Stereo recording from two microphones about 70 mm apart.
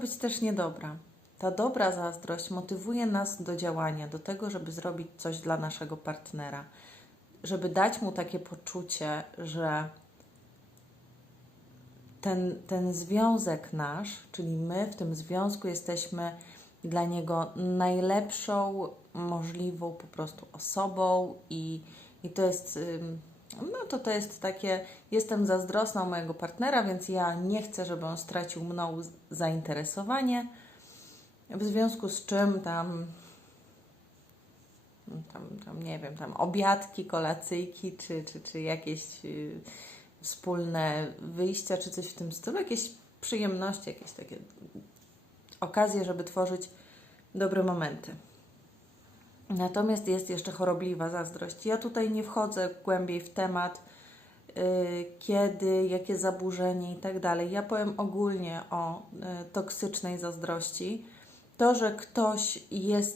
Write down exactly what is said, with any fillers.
być też niedobra. Ta dobra zazdrość motywuje nas do działania, do tego, żeby zrobić coś dla naszego partnera, żeby dać mu takie poczucie, że ten, ten związek nasz, czyli my w tym związku jesteśmy dla niego najlepszą możliwą po prostu osobą i, i to jest, no to to jest takie, jestem zazdrosna o mojego partnera, więc ja nie chcę, żeby on stracił mną zainteresowanie, w związku z czym tam, tam, tam nie wiem, tam obiadki, kolacyjki, czy, czy, czy jakieś y, wspólne wyjścia, czy coś w tym stylu, jakieś przyjemności, jakieś takie okazje, żeby tworzyć dobre momenty. Natomiast jest jeszcze chorobliwa zazdrość. Ja tutaj nie wchodzę głębiej w temat, yy, kiedy, jakie zaburzenie i tak dalej. Ja powiem ogólnie o yy, toksycznej zazdrości. To, że ktoś jest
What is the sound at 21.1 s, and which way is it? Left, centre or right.
A woman's voice, centre.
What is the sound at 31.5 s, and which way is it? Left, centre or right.
Speech, left.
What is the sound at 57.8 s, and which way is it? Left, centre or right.
A woman's voice, left.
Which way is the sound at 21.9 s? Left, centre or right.
Left.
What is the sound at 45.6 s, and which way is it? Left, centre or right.
A woman's voice, left.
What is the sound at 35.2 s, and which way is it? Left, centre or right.
A woman's voice, left.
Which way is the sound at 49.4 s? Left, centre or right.
Left.